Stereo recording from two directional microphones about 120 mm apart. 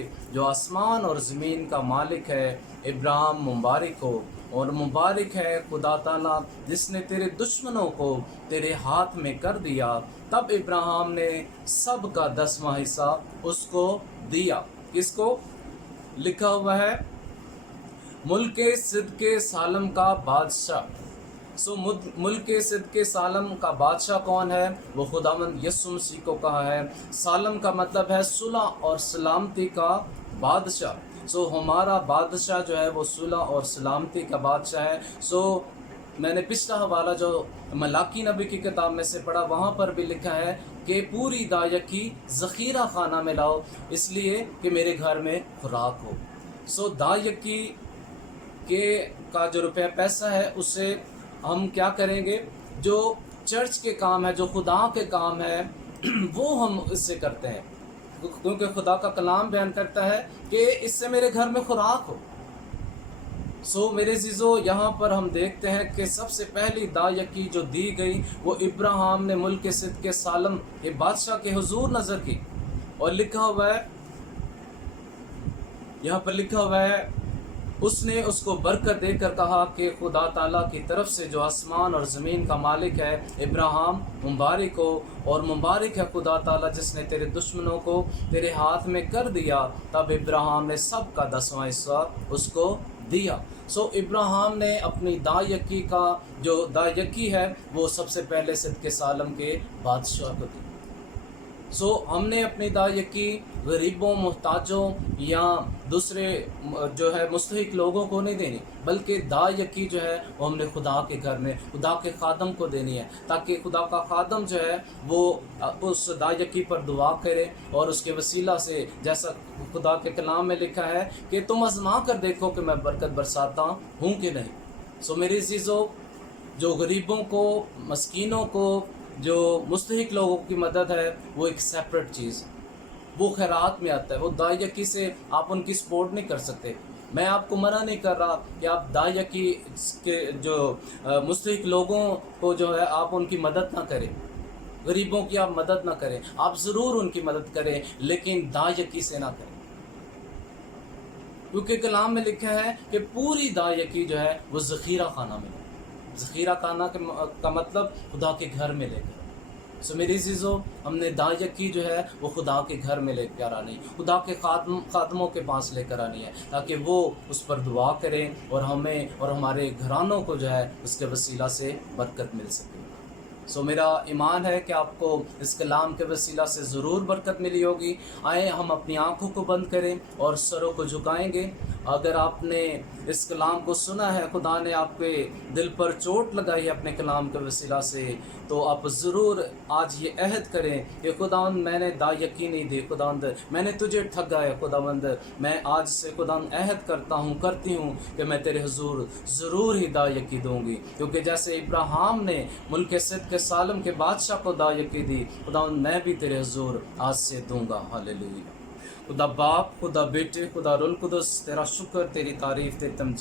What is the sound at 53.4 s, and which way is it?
A man's voice, 35° left (ahead or behind).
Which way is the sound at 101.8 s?
40° left (ahead or behind).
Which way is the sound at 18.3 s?
35° left (ahead or behind).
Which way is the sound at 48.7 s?
40° left (ahead or behind).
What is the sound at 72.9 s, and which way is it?
A man's voice, 40° left (ahead or behind).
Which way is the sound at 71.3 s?
35° left (ahead or behind).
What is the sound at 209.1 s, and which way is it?
A man's voice, 45° left (ahead or behind).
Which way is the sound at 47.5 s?
40° left (ahead or behind).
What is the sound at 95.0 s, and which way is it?
Speech, 40° left (ahead or behind).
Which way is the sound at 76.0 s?
40° left (ahead or behind).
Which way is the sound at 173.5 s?
40° left (ahead or behind).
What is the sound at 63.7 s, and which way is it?
A man's voice, 40° left (ahead or behind).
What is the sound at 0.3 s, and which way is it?
A man's voice, 35° left (ahead or behind).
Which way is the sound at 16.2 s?
35° left (ahead or behind).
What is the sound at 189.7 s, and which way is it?
A man's voice, 35° left (ahead or behind).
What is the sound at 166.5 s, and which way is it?
A man's voice, 40° left (ahead or behind).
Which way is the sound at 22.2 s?
40° left (ahead or behind).